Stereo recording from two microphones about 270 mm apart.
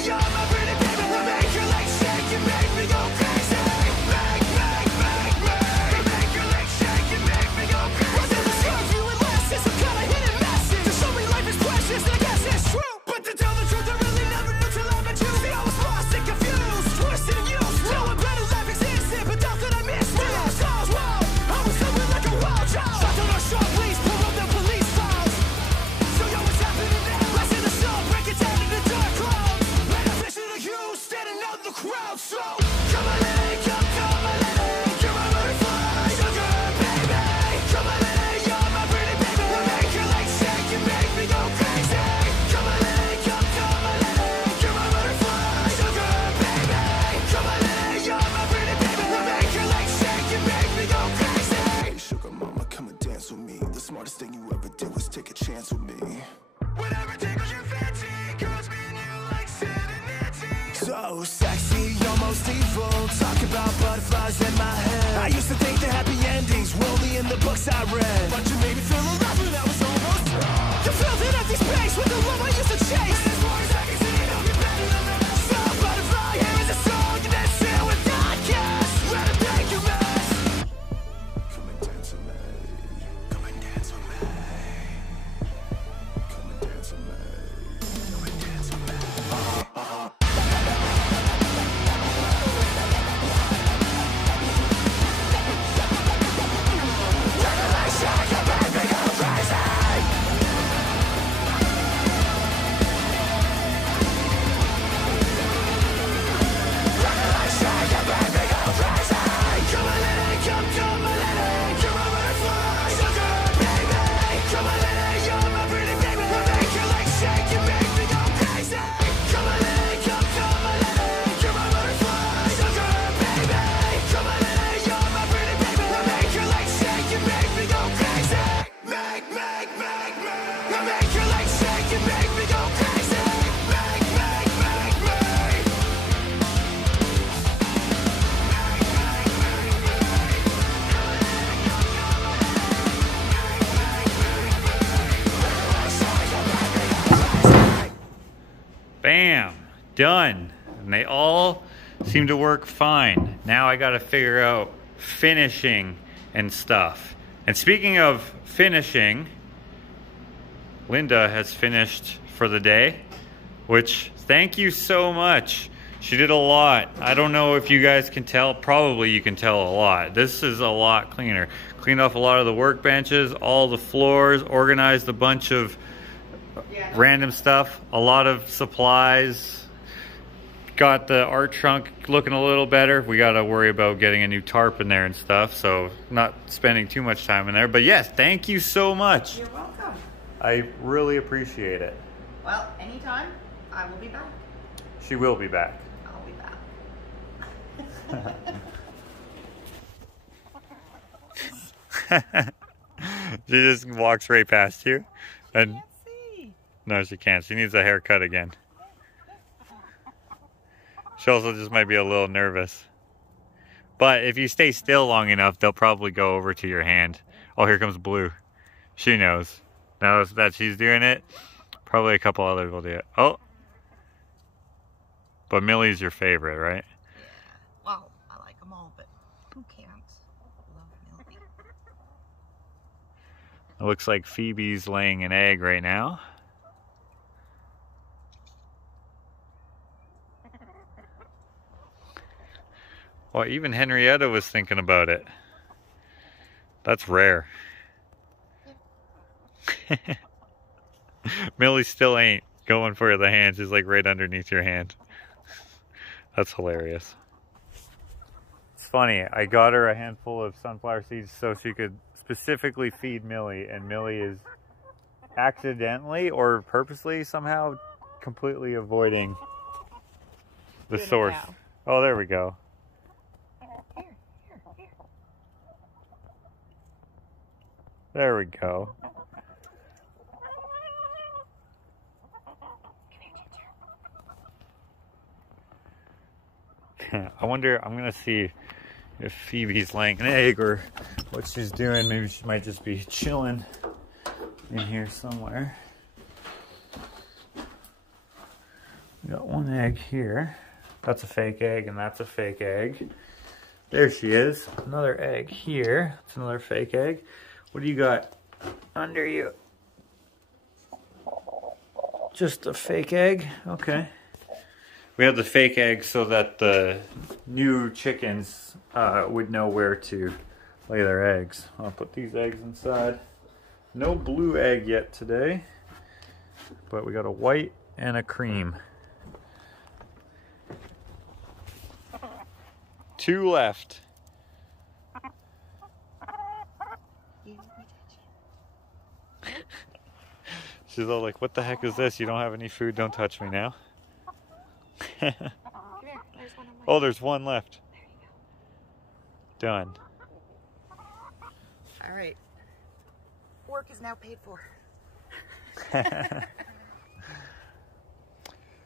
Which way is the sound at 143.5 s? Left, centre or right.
Centre.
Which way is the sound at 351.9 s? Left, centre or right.
Right.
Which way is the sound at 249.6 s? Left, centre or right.
Centre.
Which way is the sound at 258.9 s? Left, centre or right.
Centre.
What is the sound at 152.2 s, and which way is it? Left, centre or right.
Speech, left.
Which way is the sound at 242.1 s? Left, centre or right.
Centre.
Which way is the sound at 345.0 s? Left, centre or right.
Centre.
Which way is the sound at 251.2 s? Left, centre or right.
Centre.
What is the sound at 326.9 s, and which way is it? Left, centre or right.
Speech, centre.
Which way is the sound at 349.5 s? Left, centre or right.
Centre.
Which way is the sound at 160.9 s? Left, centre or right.
Centre.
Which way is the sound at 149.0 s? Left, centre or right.
Centre.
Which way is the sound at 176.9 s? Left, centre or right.
Centre.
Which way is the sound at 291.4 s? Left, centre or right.
Centre.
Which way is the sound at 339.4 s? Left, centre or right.
Centre.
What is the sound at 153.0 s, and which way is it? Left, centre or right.
Speech, centre.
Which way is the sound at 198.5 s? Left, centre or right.
Centre.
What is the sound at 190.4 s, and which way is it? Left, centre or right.
A man's voice, centre.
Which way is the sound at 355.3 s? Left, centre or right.
Centre.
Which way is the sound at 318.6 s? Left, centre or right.
Centre.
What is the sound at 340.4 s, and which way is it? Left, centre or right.
Speech, centre.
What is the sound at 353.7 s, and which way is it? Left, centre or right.
Vehicle, centre.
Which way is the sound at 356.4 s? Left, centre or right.
Right.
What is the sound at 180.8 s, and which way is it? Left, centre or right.
Speech, centre.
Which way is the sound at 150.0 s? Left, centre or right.
Centre.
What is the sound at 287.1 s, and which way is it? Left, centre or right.
Speech, centre.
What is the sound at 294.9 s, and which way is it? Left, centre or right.
Speech, centre.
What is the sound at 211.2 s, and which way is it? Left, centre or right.
Speech, centre.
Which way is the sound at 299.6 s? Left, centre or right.
Centre.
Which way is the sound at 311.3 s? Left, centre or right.
Right.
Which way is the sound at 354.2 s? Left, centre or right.
Centre.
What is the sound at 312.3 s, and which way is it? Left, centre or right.
Speech, centre.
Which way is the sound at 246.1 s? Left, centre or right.
Centre.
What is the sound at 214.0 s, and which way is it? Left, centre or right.
Speech, centre.